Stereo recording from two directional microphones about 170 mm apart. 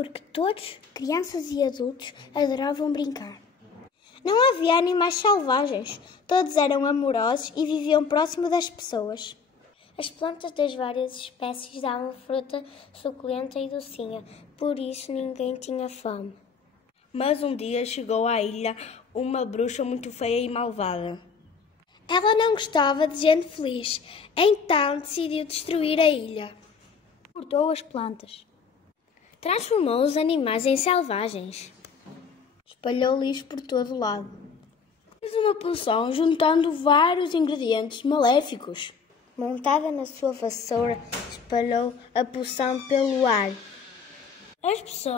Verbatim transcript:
porque todos, crianças e adultos, adoravam brincar. Não havia animais selvagens, todos eram amorosos e viviam próximo das pessoas. As plantas das várias espécies davam fruta suculenta e docinha, por isso ninguém tinha fome. Mas um dia chegou à ilha uma bruxa muito feia e malvada. Ela não gostava de gente feliz, então decidiu destruir a ilha. Cortou as plantas. Transformou os animais em selvagens. Espalhou lixo por todo lado. Fez uma poção juntando vários ingredientes maléficos. Montada na sua vassoura, espalhou a poção pelo ar. As pessoas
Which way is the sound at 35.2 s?
35° left (ahead or behind).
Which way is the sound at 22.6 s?
25° left (ahead or behind).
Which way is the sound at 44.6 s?
40° left (ahead or behind).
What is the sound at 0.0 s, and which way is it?
Speech, 35° left (ahead or behind).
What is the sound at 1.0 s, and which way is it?
A woman's voice, 20° left (ahead or behind).